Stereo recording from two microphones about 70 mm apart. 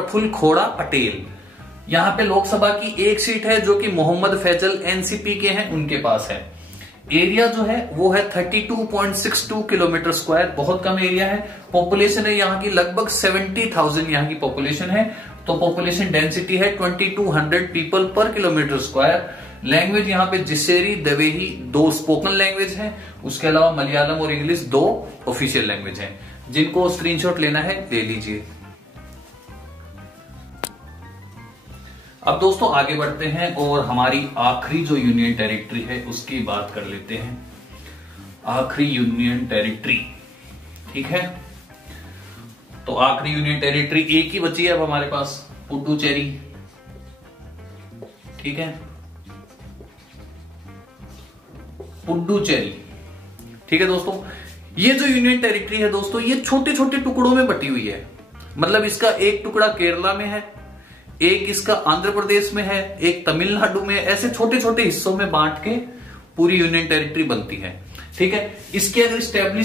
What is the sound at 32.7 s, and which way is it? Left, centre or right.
A man's voice, right.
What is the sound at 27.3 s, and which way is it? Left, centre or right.
Speech, right.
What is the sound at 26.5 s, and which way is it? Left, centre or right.
A man's voice, centre.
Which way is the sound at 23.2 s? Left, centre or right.
Centre.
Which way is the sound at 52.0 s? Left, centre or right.
Centre.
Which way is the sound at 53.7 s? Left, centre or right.
Right.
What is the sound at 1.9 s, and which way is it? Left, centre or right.
A man's voice, right.